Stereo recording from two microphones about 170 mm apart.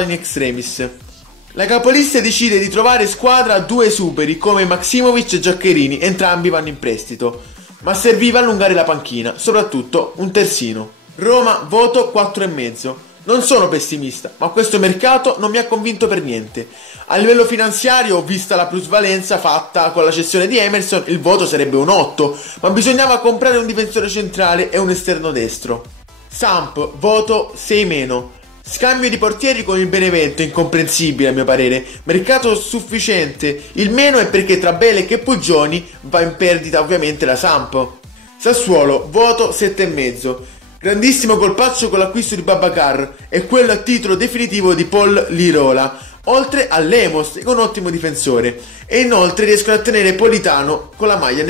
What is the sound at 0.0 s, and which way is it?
Speech, 40° left (ahead or behind).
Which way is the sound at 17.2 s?
40° left (ahead or behind).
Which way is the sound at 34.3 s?
45° left (ahead or behind).